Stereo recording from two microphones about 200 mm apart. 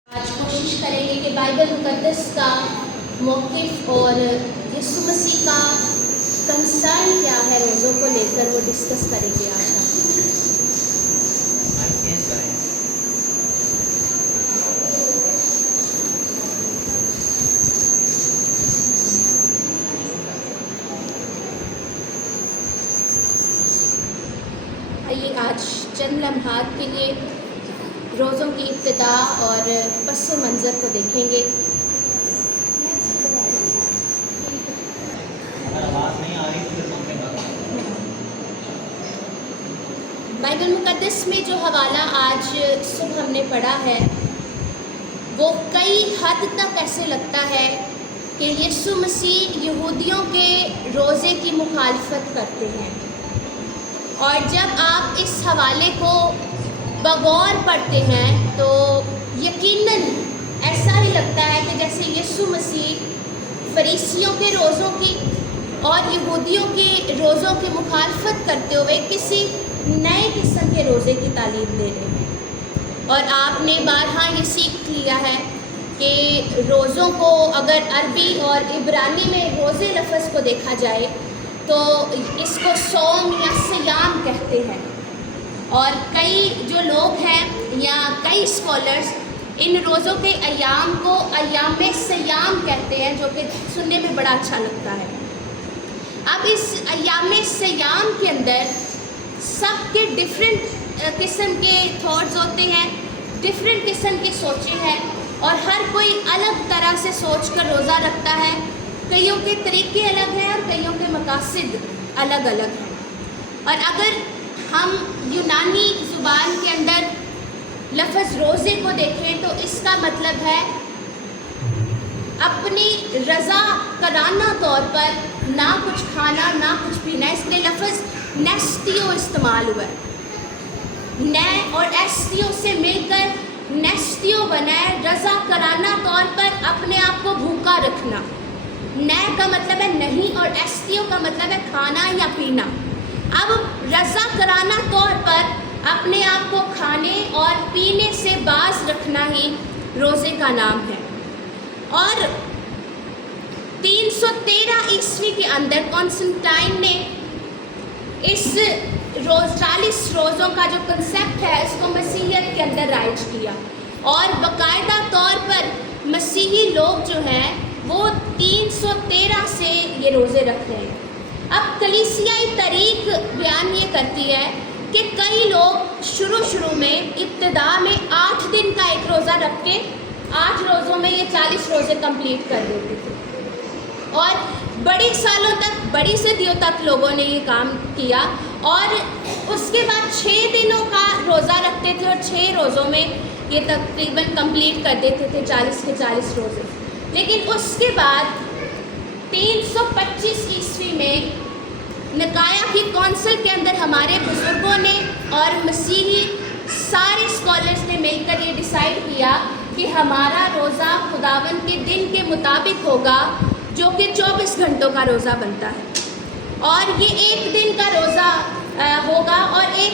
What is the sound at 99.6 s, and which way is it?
A woman's voice, 20° right (ahead or behind).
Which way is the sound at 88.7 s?
20° right (ahead or behind).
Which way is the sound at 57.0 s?
20° right (ahead or behind).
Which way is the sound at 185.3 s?
25° right (ahead or behind).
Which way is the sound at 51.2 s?
20° right (ahead or behind).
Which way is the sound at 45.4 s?
20° right (ahead or behind).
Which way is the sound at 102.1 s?
20° right (ahead or behind).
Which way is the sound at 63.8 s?
20° right (ahead or behind).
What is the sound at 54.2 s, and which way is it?
A woman's voice, 20° right (ahead or behind).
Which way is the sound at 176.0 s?
25° right (ahead or behind).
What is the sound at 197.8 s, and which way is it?
A woman's voice, 20° right (ahead or behind).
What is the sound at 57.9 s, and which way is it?
Music, 20° right (ahead or behind).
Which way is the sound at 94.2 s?
20° right (ahead or behind).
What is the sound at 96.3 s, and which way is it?
A woman's voice, 20° right (ahead or behind).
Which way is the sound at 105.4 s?
20° right (ahead or behind).